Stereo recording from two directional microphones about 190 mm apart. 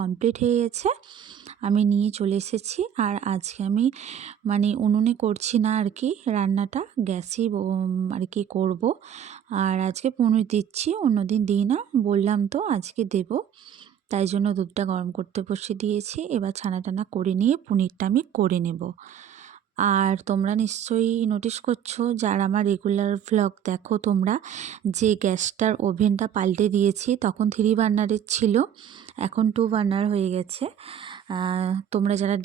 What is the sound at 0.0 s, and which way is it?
Speech, 35° right (ahead or behind).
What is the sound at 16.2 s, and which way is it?
Speech, 35° right (ahead or behind).